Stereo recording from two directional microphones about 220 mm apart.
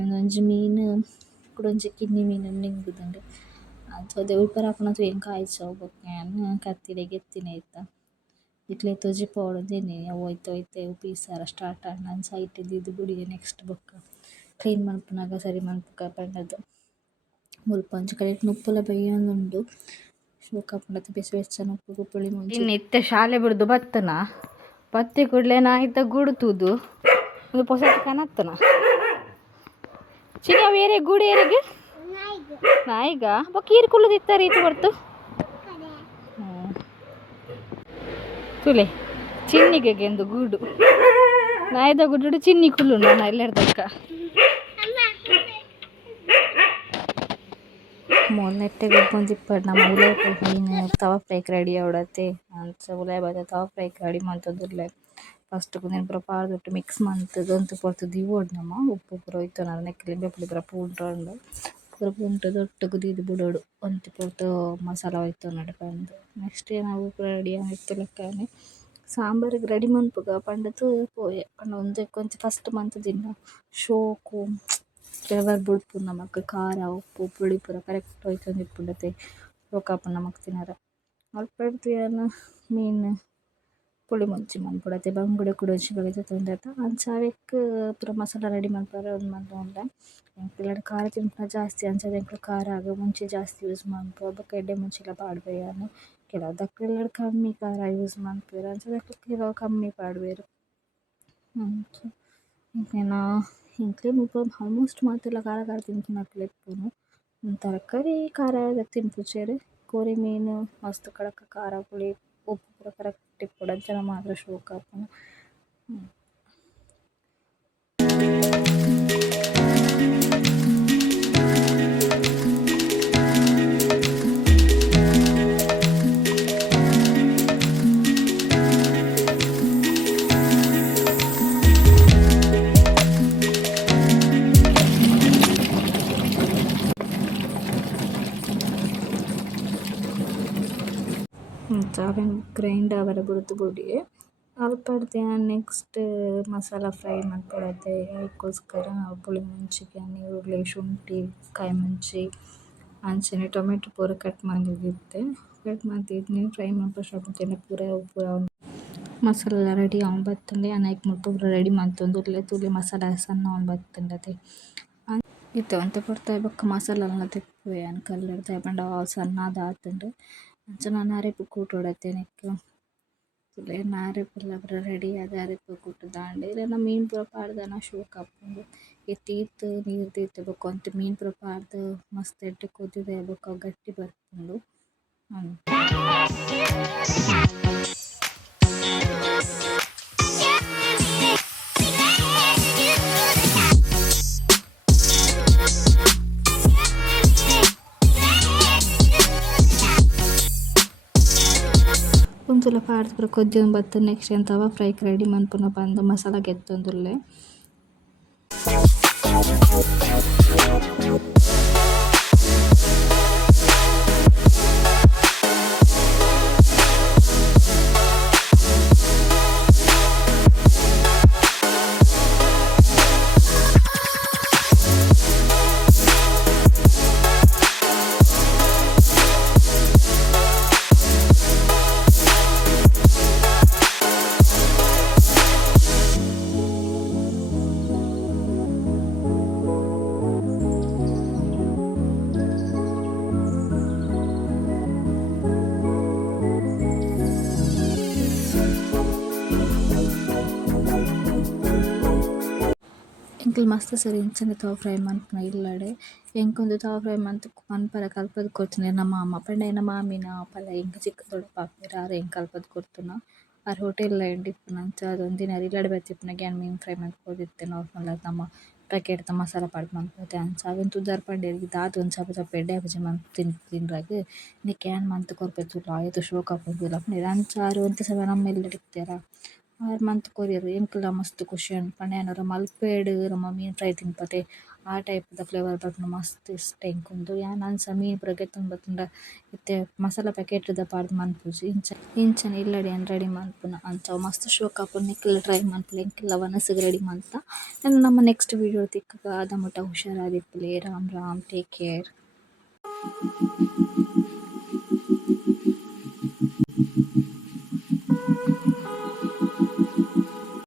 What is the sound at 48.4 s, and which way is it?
A woman's voice, 10° right (ahead or behind).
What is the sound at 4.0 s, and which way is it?
Speech, 5° right (ahead or behind).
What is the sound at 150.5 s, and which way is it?
Speech, 5° right (ahead or behind).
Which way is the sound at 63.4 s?
10° right (ahead or behind).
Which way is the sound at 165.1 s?
15° right (ahead or behind).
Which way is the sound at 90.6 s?
5° right (ahead or behind).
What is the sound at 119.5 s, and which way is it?
Music, centre (ahead or behind).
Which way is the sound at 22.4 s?
5° right (ahead or behind).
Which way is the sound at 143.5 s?
10° right (ahead or behind).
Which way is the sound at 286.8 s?
10° right (ahead or behind).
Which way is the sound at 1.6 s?
5° right (ahead or behind).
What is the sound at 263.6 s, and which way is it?
Speech, 10° right (ahead or behind).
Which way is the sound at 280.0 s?
5° right (ahead or behind).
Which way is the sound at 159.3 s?
Centre (ahead or behind).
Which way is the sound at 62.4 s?
25° right (ahead or behind).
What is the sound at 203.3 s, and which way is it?
Speech, 25° right (ahead or behind).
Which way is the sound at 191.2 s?
Centre (ahead or behind).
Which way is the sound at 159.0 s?
20° right (ahead or behind).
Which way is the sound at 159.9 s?
20° right (ahead or behind).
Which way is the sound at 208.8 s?
Centre (ahead or behind).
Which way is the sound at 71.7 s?
20° right (ahead or behind).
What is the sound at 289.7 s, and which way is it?
Speech, 10° right (ahead or behind).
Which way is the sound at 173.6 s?
15° right (ahead or behind).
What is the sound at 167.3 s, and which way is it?
Speech, 15° right (ahead or behind).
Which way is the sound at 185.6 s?
Centre (ahead or behind).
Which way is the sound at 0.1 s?
10° right (ahead or behind).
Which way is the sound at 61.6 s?
Centre (ahead or behind).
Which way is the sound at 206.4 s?
30° right (ahead or behind).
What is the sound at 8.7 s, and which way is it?
Speech, 10° right (ahead or behind).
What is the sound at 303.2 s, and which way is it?
Speech, centre (ahead or behind).